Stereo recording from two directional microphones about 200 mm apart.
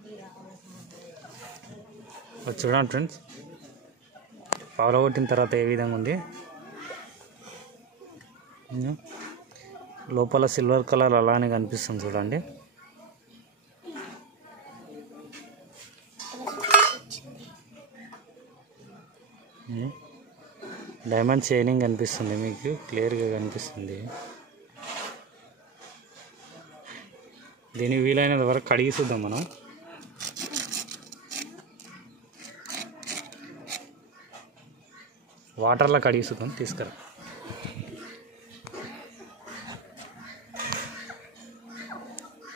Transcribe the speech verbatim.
చూడండి ఫ్రెండ్స్, పగలగొట్టిన తర్వాత ఏ విధంగా ఉంది. లోపల సిల్వర్ కలర్ అలానే కనిపిస్తుంది చూడండి. డైమండ్ షైనింగ్ కనిపిస్తుంది, మీకు క్లియర్గా కనిపిస్తుంది. దీన్ని వీలైనంత వరకు కడిగి చూద్దాం మనం. వాటర్లో కడిగి చూద్దాం, తీసుకురా.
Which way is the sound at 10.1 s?
50° right (ahead or behind).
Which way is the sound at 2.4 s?
65° right (ahead or behind).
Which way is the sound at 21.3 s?
45° right (ahead or behind).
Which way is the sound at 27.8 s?
45° right (ahead or behind).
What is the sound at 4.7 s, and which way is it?
Speech, 55° right (ahead or behind).